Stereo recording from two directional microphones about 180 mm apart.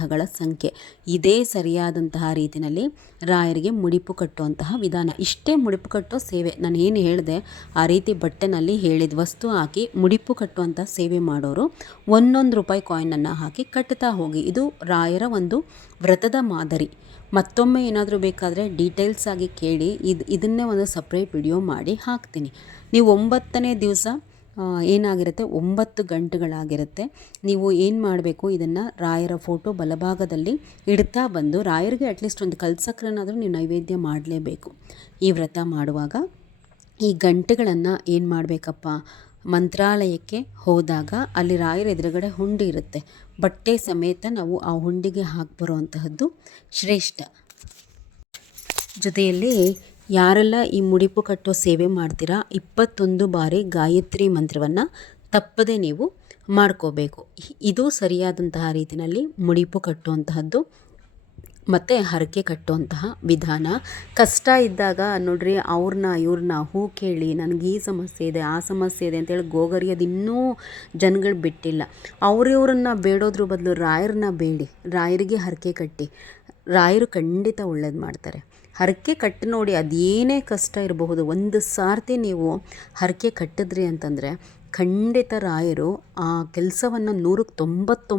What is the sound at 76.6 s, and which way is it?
Speech, 35° left (ahead or behind).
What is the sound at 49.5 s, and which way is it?
A woman's voice, 20° left (ahead or behind).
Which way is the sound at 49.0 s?
10° left (ahead or behind).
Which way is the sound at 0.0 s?
35° left (ahead or behind).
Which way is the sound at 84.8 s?
5° left (ahead or behind).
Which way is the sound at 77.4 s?
15° left (ahead or behind).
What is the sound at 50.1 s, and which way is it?
A woman's voice, 30° left (ahead or behind).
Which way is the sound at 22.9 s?
40° left (ahead or behind).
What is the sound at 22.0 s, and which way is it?
Speech, 30° left (ahead or behind).